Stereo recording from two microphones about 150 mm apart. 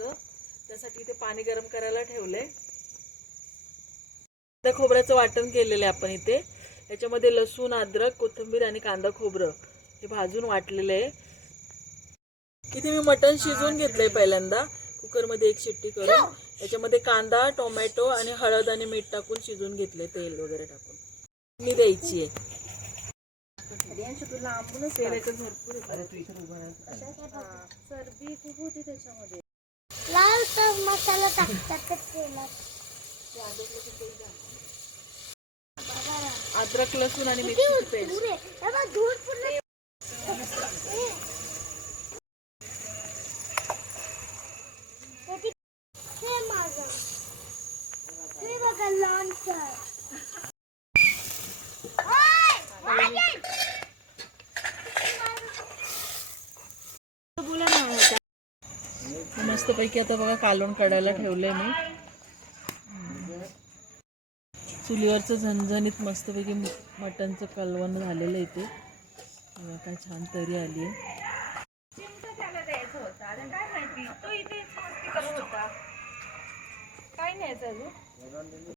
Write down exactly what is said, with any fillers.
करायचं, त्यासाठी इथे पाणी गरम करायला ठेवलंय. कांदा खोबऱ्याचं वाटण केलेलं आहे आपण इथे. याच्यामध्ये लसूण, अद्रक, कोथिंबीर आणि कांदा खोबरं हे भाजून वाटलेलं आहे. इथे मी मटण शिजवून घेतलंय पहिल्यांदा कुकरमध्ये एक शिट्टी करून. याच्यामध्ये कांदा, टोमॅटो आणि हळद आणि मीठ टाकून शिजवून घेतले, तेल वगैरे टाकून. मी द्यायची आहे सर्दी खूप होती त्याच्यामध्ये. लाल तर मसाला टाकतात तेलात. अद्रक, लसूण आणि मिरची पेस्ट. मस्तपैकी आता बघा कालवण काढायला ठेवलंय मी. चुलीवरचं झणझणीत मस्तपैकी मटणचं कालवण झालेलं आहे ते. काय छान तरी आली आहे. काय न्यायचं अजून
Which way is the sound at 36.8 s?
65° left (ahead or behind).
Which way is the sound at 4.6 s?
55° left (ahead or behind).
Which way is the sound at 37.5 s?
35° right (ahead or behind).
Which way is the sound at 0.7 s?
85° left.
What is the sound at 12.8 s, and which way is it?
Speech, 25° left (ahead or behind).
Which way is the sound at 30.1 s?
40° right (ahead or behind).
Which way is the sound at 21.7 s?
30° left (ahead or behind).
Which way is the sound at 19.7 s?
25° left (ahead or behind).